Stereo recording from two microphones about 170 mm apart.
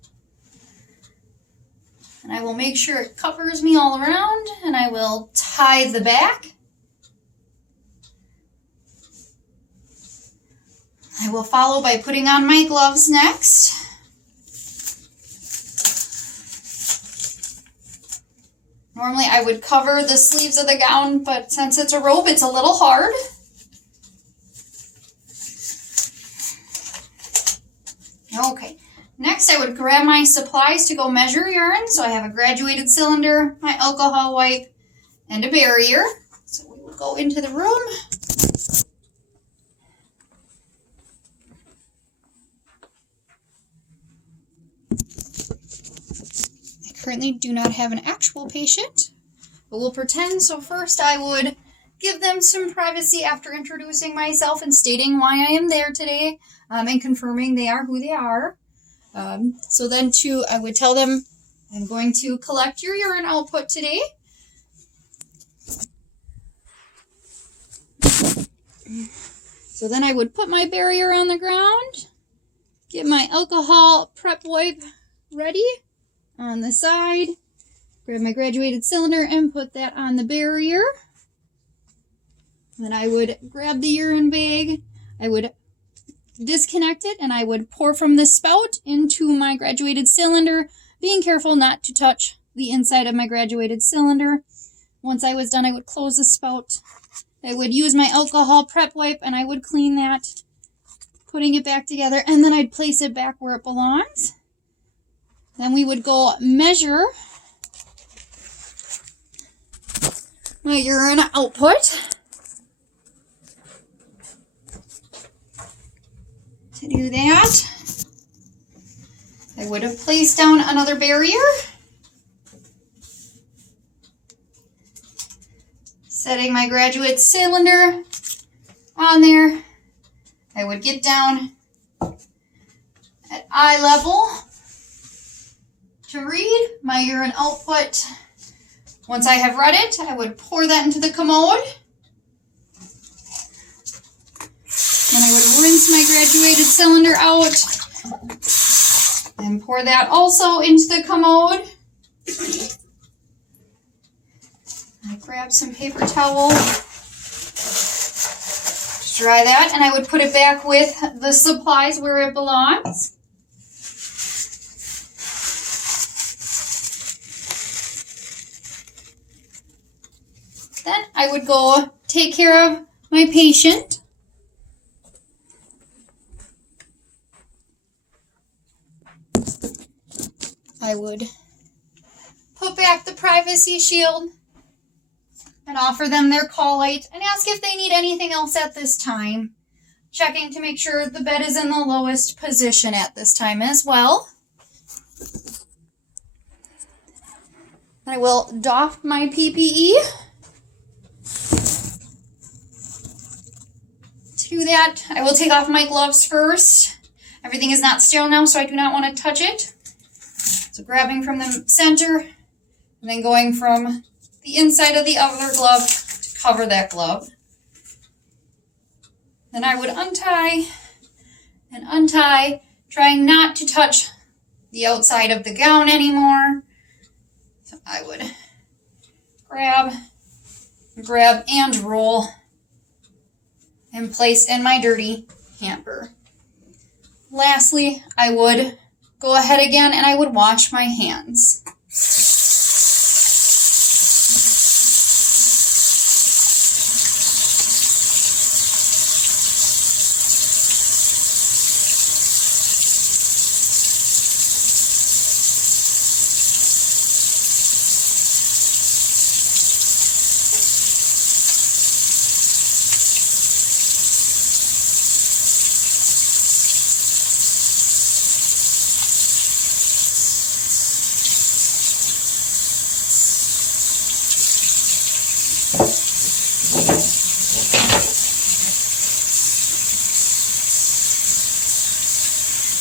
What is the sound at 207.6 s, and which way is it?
A child's voice, 5° right (ahead or behind).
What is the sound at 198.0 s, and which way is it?
A child's voice, 15° right (ahead or behind).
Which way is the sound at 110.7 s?
40° right (ahead or behind).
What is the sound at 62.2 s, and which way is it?
A woman's voice, 25° right (ahead or behind).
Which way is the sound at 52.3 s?
15° right (ahead or behind).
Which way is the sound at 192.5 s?
20° right (ahead or behind).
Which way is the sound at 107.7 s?
Centre (ahead or behind).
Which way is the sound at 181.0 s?
25° right (ahead or behind).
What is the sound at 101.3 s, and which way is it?
Speech, 35° right (ahead or behind).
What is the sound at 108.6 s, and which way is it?
Zipper, 15° right (ahead or behind).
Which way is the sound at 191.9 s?
5° right (ahead or behind).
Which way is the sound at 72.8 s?
35° right (ahead or behind).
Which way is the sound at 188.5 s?
Centre (ahead or behind).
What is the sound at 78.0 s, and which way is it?
A woman's voice, 40° right (ahead or behind).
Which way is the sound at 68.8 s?
50° right (ahead or behind).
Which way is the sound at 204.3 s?
10° right (ahead or behind).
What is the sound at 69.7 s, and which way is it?
Speech, 40° right (ahead or behind).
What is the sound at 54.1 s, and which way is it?
A woman's voice, 20° right (ahead or behind).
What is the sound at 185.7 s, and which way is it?
A woman's voice, centre (ahead or behind).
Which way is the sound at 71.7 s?
30° right (ahead or behind).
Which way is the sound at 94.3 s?
35° right (ahead or behind).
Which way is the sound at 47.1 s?
35° right (ahead or behind).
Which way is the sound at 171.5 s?
25° right (ahead or behind).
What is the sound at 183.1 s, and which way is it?
Speech, 20° right (ahead or behind).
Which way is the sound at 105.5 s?
35° right (ahead or behind).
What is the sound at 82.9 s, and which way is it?
A woman's voice, 40° right (ahead or behind).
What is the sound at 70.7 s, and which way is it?
Child singing, 35° right (ahead or behind).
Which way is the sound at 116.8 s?
50° right (ahead or behind).